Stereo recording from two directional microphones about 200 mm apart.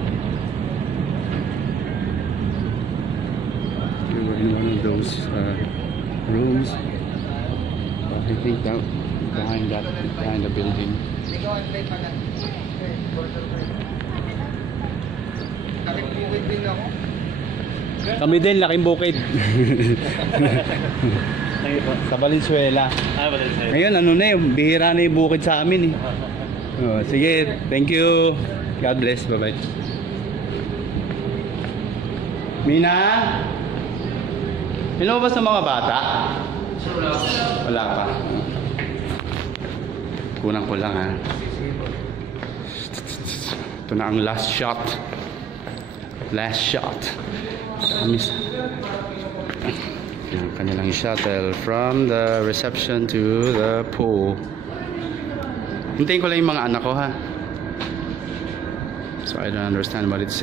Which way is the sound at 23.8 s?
50° left (ahead or behind).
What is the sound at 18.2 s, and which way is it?
A man's voice, 30° left (ahead or behind).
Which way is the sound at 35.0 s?
10° left (ahead or behind).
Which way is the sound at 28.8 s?
35° left (ahead or behind).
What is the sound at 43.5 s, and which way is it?
Speech, 5° left (ahead or behind).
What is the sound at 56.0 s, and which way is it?
Speech, 10° right (ahead or behind).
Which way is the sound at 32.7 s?
55° left (ahead or behind).